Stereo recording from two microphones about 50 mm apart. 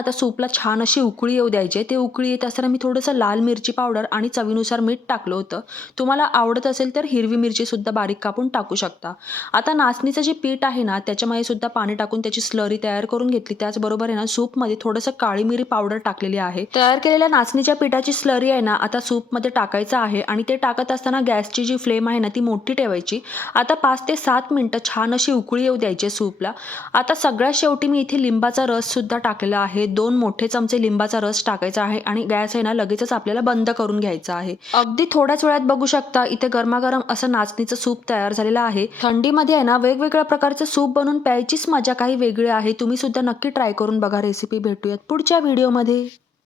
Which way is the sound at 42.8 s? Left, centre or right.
Centre.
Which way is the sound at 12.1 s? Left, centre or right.
Centre.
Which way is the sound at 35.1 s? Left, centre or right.
Left.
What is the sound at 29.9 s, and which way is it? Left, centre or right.
Speech, centre.